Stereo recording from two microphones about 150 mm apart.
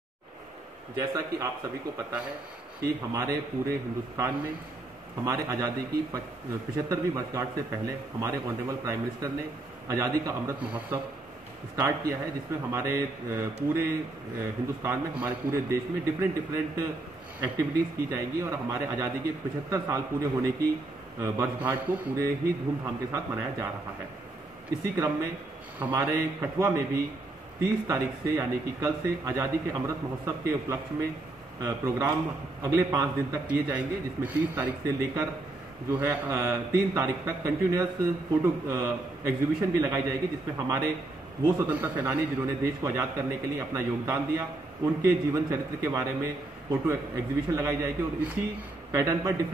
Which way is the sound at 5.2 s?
20° right (ahead or behind).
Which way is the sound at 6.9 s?
20° right (ahead or behind).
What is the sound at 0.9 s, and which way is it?
A man's voice, 25° right (ahead or behind).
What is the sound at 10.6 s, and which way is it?
A man's voice, 10° right (ahead or behind).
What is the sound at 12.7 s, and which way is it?
A man's voice, 20° right (ahead or behind).